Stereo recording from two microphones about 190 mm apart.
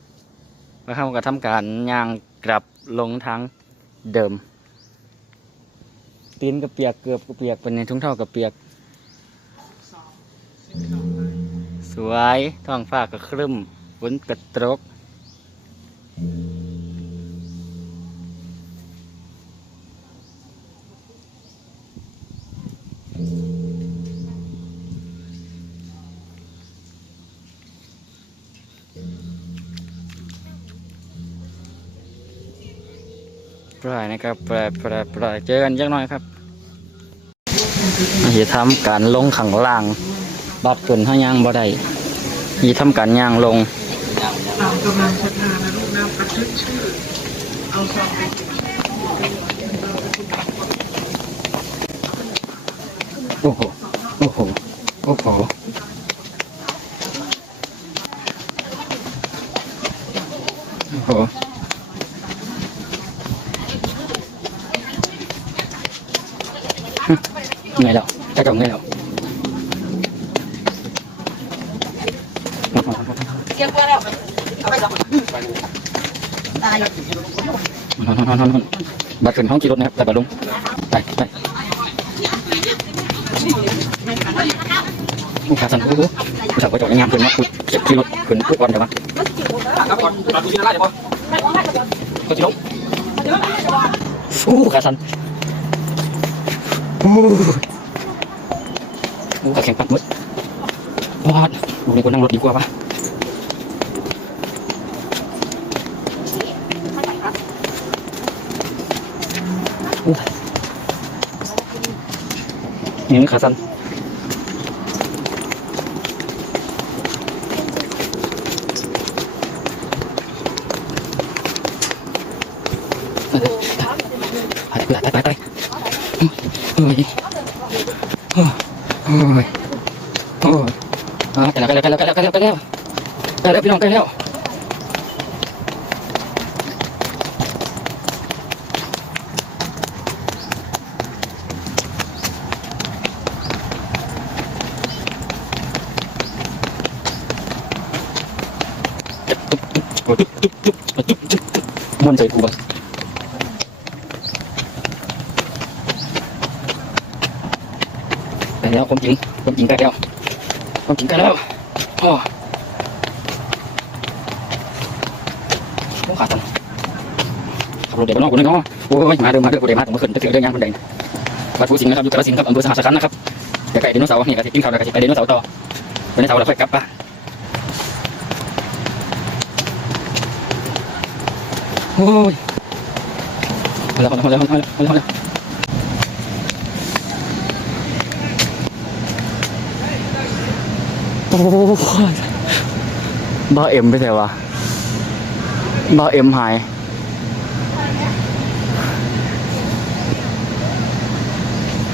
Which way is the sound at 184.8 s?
35° left (ahead or behind).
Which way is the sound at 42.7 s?
5° right (ahead or behind).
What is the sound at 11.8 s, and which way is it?
Speech, centre (ahead or behind).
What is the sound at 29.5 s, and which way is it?
Music, 5° right (ahead or behind).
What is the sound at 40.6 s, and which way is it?
Speech, 30° right (ahead or behind).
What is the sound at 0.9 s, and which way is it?
Speech, centre (ahead or behind).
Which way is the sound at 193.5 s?
15° left (ahead or behind).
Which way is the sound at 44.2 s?
15° right (ahead or behind).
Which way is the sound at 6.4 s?
30° right (ahead or behind).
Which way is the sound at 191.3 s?
20° left (ahead or behind).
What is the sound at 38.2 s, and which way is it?
Speech, 5° right (ahead or behind).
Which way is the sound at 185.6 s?
Centre (ahead or behind).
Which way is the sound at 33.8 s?
Centre (ahead or behind).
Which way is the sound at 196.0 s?
15° left (ahead or behind).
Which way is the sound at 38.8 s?
20° right (ahead or behind).